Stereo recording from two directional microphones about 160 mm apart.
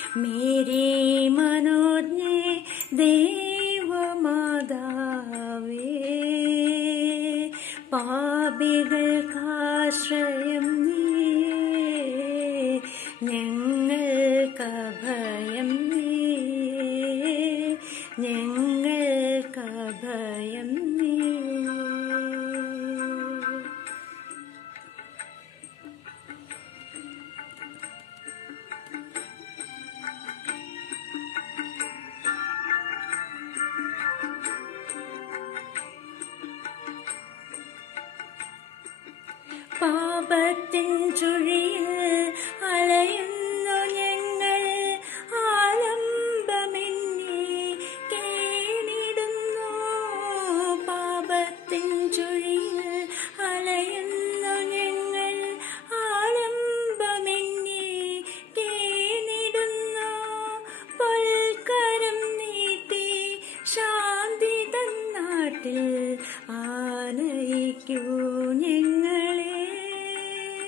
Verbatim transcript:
मेरे मनोज्ञे देव मादावे പാപികൾക്കാശ്രയം നീയേ ഞങ്ങൾക്കഭയം നീയേ ഞങ്ങൾക്കഭയം നീയേ. പാപത്തിൻ ചുഴിയിൽ അലയുന്നു ഞങ്ങൾ, ആലംബമെന്നെ കേണിടുന്നു. പാപത്തിൻ ചുഴിയിൽ അലയുന്നു ഞങ്ങൾ, ആലംബമെന്നെ കേണിടുന്നു. പൊൽക്കരം നീട്ടി ശാന്തി തന്നാട്ടിൽ ആനയിക്കൂ ഞങ്ങളെ.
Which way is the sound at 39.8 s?
10° right (ahead or behind).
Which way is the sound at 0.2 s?
10° right (ahead or behind).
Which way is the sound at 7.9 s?
10° right (ahead or behind).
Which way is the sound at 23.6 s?
40° left (ahead or behind).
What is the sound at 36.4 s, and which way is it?
Music, 45° left (ahead or behind).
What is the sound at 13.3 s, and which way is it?
Mantra, 10° right (ahead or behind).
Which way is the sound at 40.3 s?
10° right (ahead or behind).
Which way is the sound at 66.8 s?
10° right (ahead or behind).